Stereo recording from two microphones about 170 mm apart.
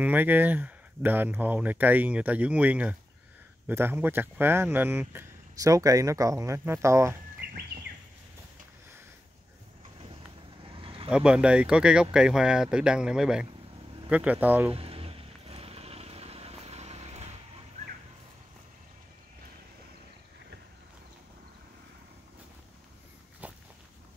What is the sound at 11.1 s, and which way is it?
Speech, 5° right (ahead or behind).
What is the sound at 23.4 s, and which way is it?
Walk, 10° right (ahead or behind).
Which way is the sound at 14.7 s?
35° right (ahead or behind).